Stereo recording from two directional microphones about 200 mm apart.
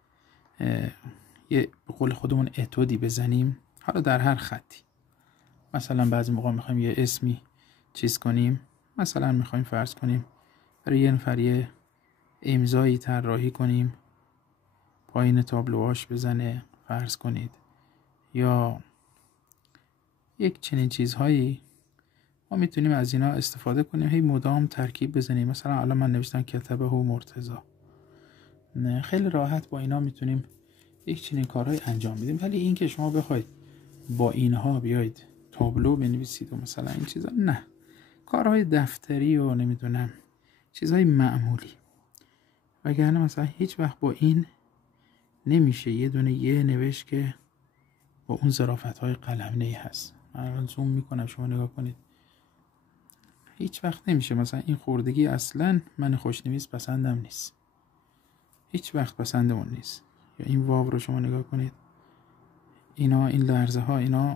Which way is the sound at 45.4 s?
55° left (ahead or behind).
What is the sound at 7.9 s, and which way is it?
Speech, 55° left (ahead or behind).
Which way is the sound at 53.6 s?
40° left (ahead or behind).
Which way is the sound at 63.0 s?
50° left (ahead or behind).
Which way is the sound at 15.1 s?
55° left (ahead or behind).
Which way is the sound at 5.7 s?
40° left (ahead or behind).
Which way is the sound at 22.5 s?
55° left (ahead or behind).